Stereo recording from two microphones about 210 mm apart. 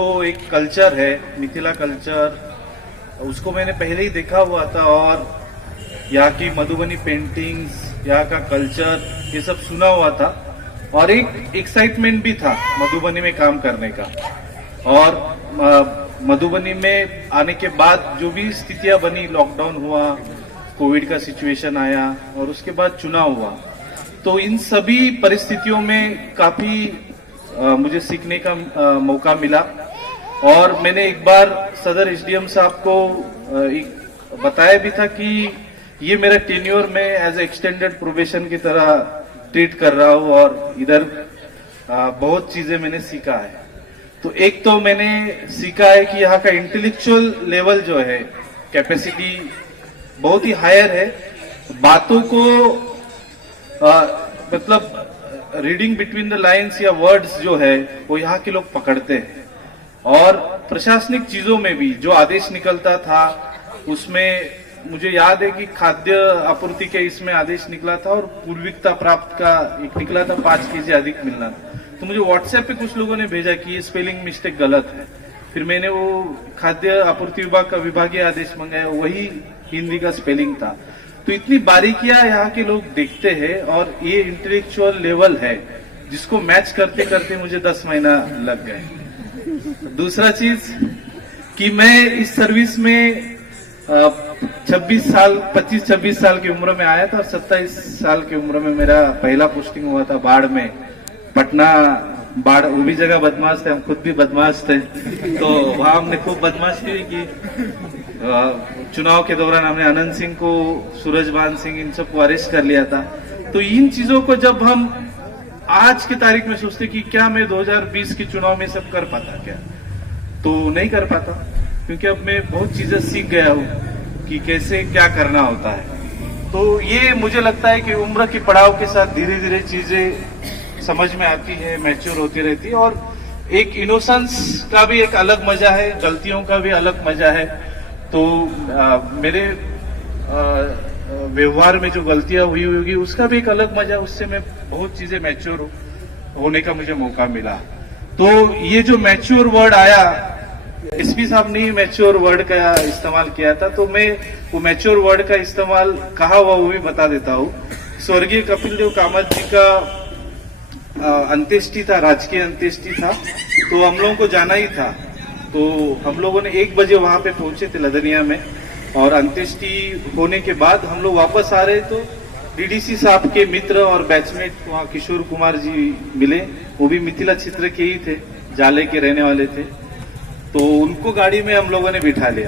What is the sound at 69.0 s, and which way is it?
A man's voice, 45° right (ahead or behind).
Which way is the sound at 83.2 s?
50° right (ahead or behind).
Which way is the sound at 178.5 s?
50° right (ahead or behind).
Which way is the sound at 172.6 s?
50° right (ahead or behind).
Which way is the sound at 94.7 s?
45° right (ahead or behind).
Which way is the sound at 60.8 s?
50° right (ahead or behind).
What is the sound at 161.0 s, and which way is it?
A man's voice, 40° right (ahead or behind).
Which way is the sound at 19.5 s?
55° right (ahead or behind).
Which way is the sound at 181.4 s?
55° right (ahead or behind).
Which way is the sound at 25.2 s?
60° right (ahead or behind).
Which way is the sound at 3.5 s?
55° right (ahead or behind).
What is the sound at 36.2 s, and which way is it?
A man's voice, 50° right (ahead or behind).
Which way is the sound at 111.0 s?
60° right (ahead or behind).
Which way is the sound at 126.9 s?
10° right (ahead or behind).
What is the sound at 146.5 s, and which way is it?
A man's voice, 50° left (ahead or behind).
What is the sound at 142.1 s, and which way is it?
A man's voice, 45° left (ahead or behind).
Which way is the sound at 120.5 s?
60° right (ahead or behind).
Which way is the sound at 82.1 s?
60° right (ahead or behind).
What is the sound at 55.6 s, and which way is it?
A man's voice, 55° right (ahead or behind).